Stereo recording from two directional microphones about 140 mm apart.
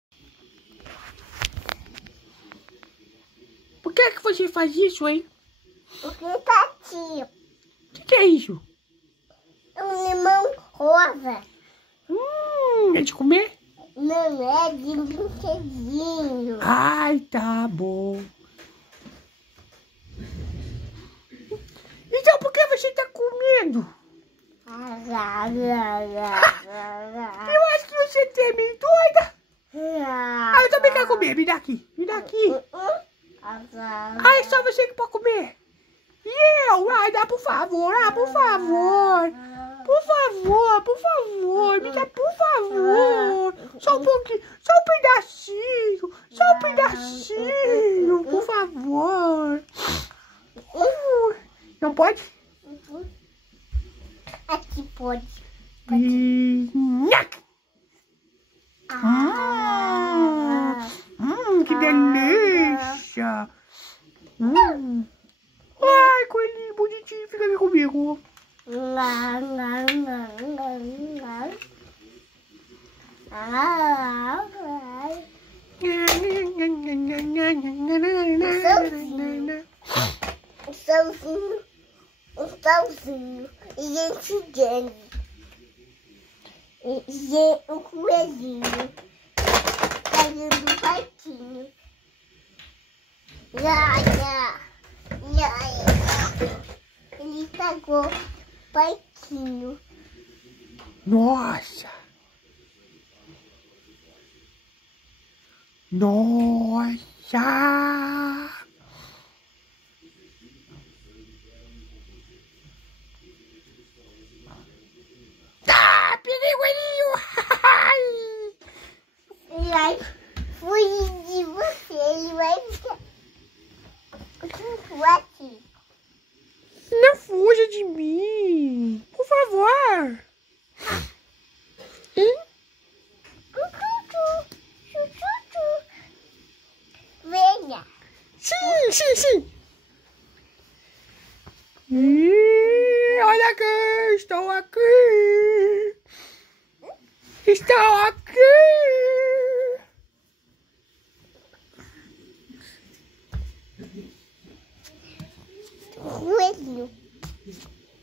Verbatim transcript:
Por que que você faz isso, hein? Porque tá tio. O que, que é isso? É um limão rosa. Hum, é de comer? Não, é de um brinquedinho. Ai, tá bom. Então por que você tá comendo? Eu acho que você é meio doida. Ah, eu também quero comer. Me dá aqui. Me dá aqui. Ah, é só você que pode comer. E eu? Ai, dá por favor. Ah, por favor. Por favor, por favor. Me dá por favor. Só um pouquinho. Só um pedacinho. Só um pedacinho. Por favor. Uh, não pode? Aqui pode. pode. Hum, ah, hum, que delícia. Hum. Ai, coelhinho bonitinho, fica aqui comigo. O salzinho, o salzinho, e esse Jenny, e o coelhinho, fazendo um parquinho. Ele pegou o parquinho. Nossa! Nossa! Ah, peguei o coelhinho! Ele vai fugir de você, ele vai ficar... Aqui. Não fuja de mim, por favor. Hein? Venha. Sim, sim, sim. Ih, olha aqui, estou aqui. Estou aqui. Coelhinho.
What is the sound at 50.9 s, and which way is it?
Dog, 15° left (ahead or behind).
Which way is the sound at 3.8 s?
30° left (ahead or behind).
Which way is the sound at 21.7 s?
30° left (ahead or behind).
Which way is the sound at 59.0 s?
25° left (ahead or behind).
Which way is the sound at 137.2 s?
10° left (ahead or behind).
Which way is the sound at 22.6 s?
25° left (ahead or behind).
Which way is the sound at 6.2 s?
5° left (ahead or behind).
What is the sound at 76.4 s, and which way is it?
Music, 20° left (ahead or behind).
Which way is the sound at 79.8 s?
35° left (ahead or behind).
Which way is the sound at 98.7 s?
35° left (ahead or behind).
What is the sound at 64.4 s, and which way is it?
Speech, 20° left (ahead or behind).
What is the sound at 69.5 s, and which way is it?
Music, 20° left (ahead or behind).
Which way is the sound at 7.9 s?
30° left (ahead or behind).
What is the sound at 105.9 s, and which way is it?
Female singing, 25° left (ahead or behind).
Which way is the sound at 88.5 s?
10° right (ahead or behind).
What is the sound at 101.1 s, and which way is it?
Speech, 30° left (ahead or behind).